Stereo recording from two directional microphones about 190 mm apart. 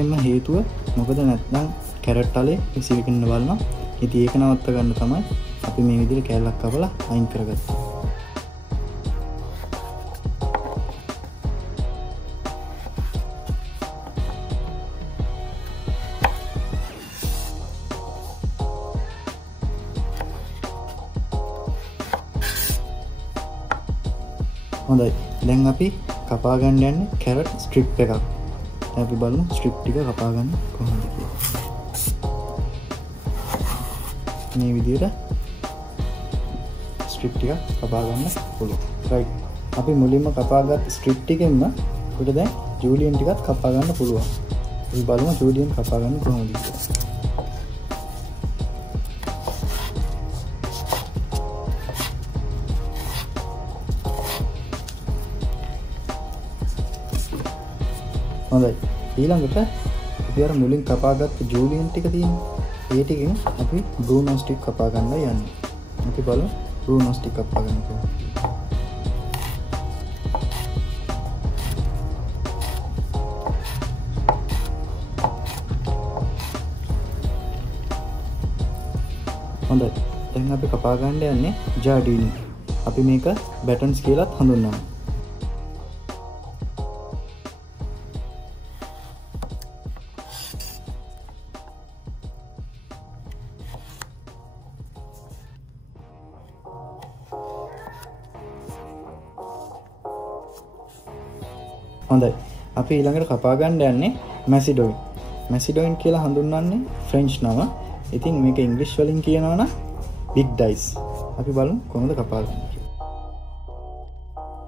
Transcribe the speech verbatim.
එම හේතුව මොකද නැත්නම් කැරට් තලේ විසිරෙන්න බලනවා. ඉතින් ඒක නවත්ත ගන්න තමයි අපි මේ විදිහට කැලලක් කපලා අයින් කරගත්තා. හොඳයි. දැන් අපි කපා ගන්න යන්නේ කැරට් ස්ට්‍රිප් එකක්. දැන් අපි බලමු ස්ට්‍රිප් ටික කපා ගන්න කොහොමද කියලා. මේ විදිහට ස්ට්‍රිප් ටික කපා ගන්න පුළුවන්. රයිට්. අපි මුලින්ම කපාගත් ස්ට්‍රිප් ටිකෙන්ම අපිට දැන් ජූලියන් ටිකත් කපා ගන්න පුළුවන්. අපි බලමු ජූලියන් කපා ගන්න කොහොමද කියලා. හොඳයි. ඊළඟට අපි අර මුලින් කපාගත්ත ජූලියන් ටික තියෙනවා. ඒ ටිකෙන් අපි බ්‍රූනෝ ස්ටික් කපා ගන්න යන්නේ. අපි බලමු බ්‍රූනෝ ස්ටික් කපා ගන්න කොහොමද. හොඳයි. දැන් අපි කපා ගන්න යන්නේ ජාඩීනි. අපි මේක බැටන්ස් කියලාත් හඳුන්වනවා. හොඳයි. අපි ඊළඟට කපා ගන්න යන්නේ මැසිඩොයින්. මැසිඩොයින් කියලා හඳුන්වන්නේ ෆ්‍රෙන්ච් නම. ඉතින් මේක ඉංග්‍රීසි වලින් කියනවා නම් බිග් ඩයිස්. අපි බලමු කොහොමද කපා ගන්නේ.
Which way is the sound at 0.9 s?
5° left (ahead or behind).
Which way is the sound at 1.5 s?
Centre (ahead or behind).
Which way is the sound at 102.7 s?
10° left (ahead or behind).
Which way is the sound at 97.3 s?
5° left (ahead or behind).